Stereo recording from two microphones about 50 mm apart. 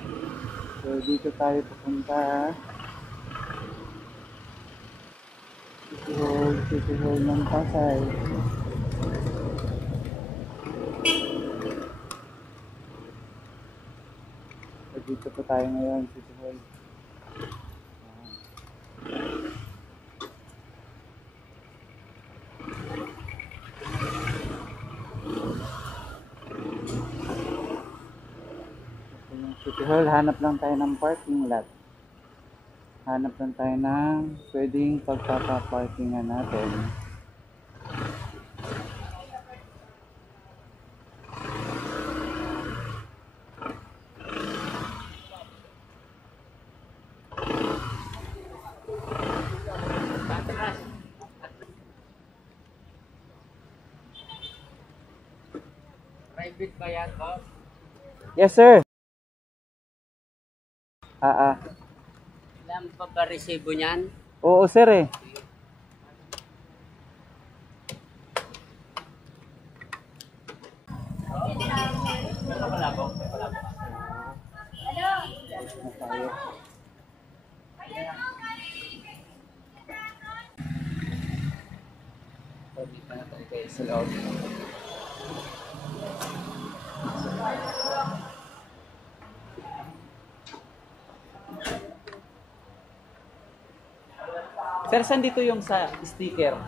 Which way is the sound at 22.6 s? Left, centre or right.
Left.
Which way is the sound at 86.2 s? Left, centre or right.
Centre.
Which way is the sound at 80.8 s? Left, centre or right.
Centre.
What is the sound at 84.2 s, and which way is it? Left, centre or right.
Roaring cats, centre.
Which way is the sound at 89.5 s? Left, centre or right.
Centre.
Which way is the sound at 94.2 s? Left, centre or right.
Centre.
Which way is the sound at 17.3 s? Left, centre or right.
Left.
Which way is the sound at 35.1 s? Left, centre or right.
Left.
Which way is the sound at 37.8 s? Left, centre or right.
Left.